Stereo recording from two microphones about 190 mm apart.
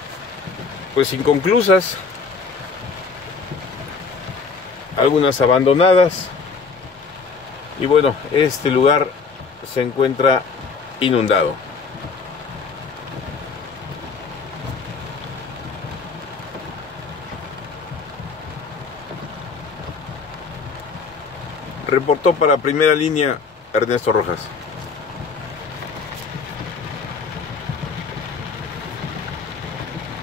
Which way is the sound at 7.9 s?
30° left (ahead or behind).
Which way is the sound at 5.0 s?
30° left (ahead or behind).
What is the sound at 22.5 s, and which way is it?
Speech, 40° left (ahead or behind).